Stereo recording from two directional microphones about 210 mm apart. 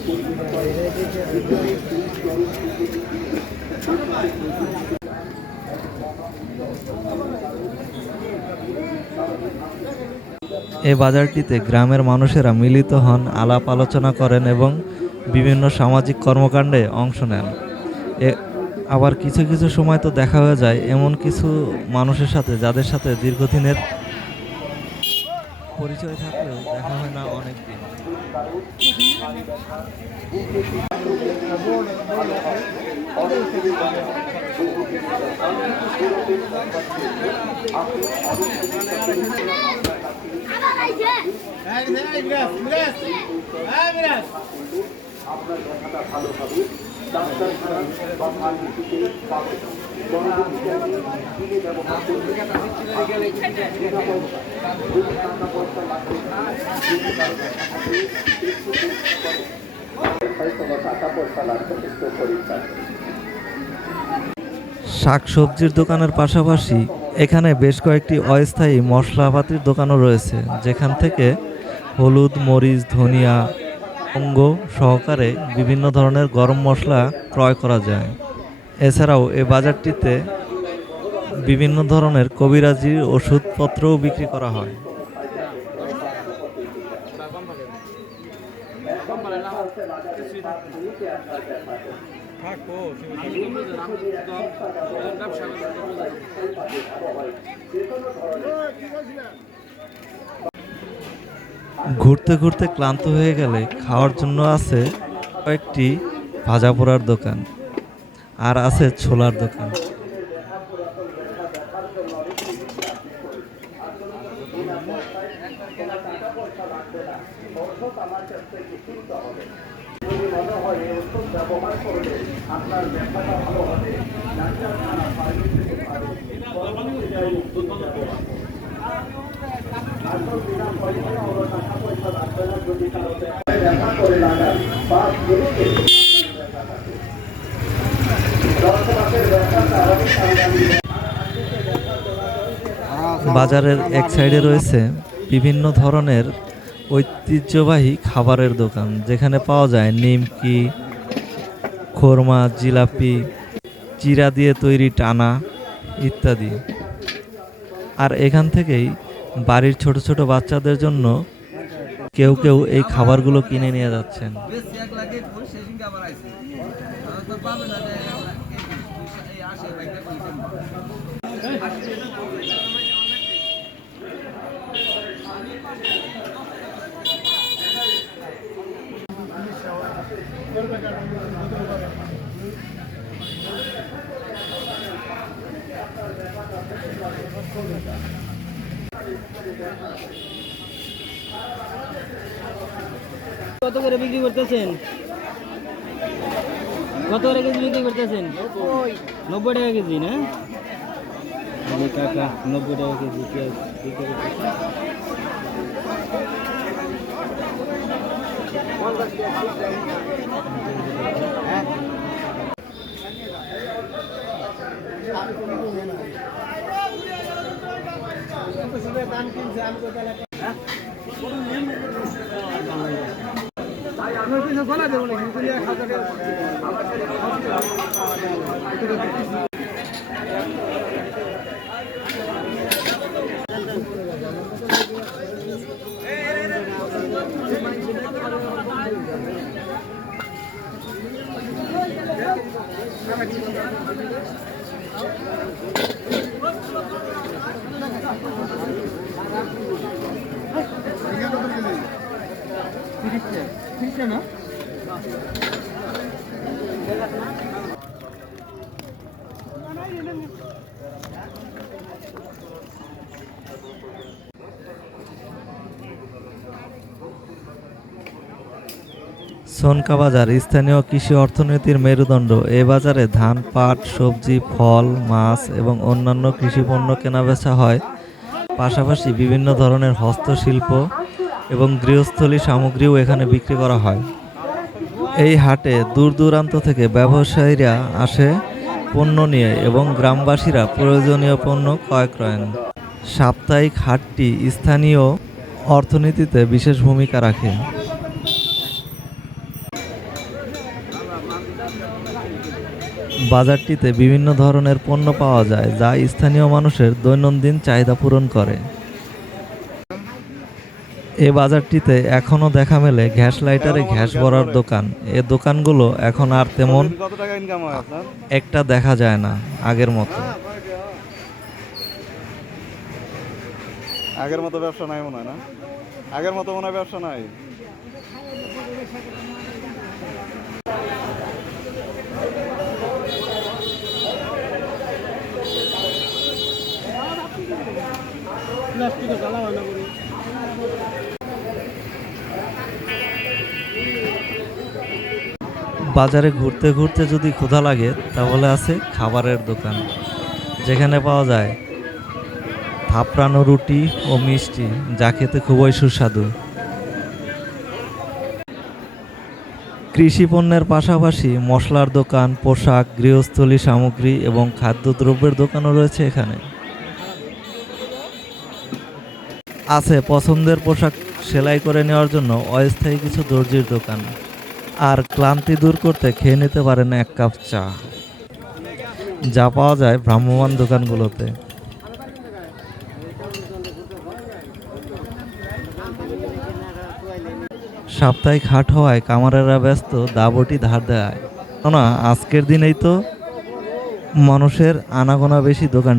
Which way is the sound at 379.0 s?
Centre (ahead or behind).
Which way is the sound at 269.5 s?
Centre (ahead or behind).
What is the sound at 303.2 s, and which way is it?
A man's voice, centre (ahead or behind).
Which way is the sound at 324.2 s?
10° right (ahead or behind).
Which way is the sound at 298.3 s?
35° left (ahead or behind).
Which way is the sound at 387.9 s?
Centre (ahead or behind).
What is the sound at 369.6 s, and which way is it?
Speech, centre (ahead or behind).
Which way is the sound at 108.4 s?
Centre (ahead or behind).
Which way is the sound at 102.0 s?
Centre (ahead or behind).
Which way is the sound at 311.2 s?
Centre (ahead or behind).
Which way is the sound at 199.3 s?
30° left (ahead or behind).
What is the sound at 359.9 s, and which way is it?
Speech, centre (ahead or behind).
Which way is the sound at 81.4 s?
Centre (ahead or behind).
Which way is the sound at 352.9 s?
Centre (ahead or behind).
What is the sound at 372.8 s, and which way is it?
Speech, centre (ahead or behind).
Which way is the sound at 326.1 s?
10° right (ahead or behind).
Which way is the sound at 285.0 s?
Centre (ahead or behind).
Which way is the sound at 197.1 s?
30° left (ahead or behind).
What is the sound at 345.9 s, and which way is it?
Speech, centre (ahead or behind).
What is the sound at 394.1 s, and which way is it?
Speech, centre (ahead or behind).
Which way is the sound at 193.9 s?
35° left (ahead or behind).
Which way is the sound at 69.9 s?
Centre (ahead or behind).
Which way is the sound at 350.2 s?
Centre (ahead or behind).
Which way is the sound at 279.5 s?
Centre (ahead or behind).